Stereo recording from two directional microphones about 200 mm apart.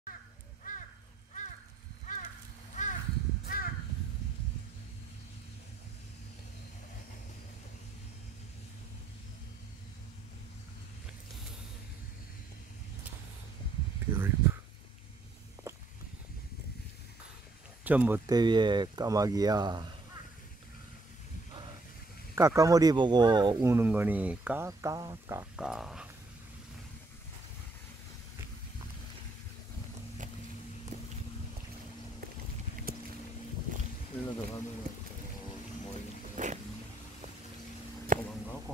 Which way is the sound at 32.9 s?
45° right (ahead or behind).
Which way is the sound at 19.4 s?
20° right (ahead or behind).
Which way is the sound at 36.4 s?
40° right (ahead or behind).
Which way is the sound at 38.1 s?
40° right (ahead or behind).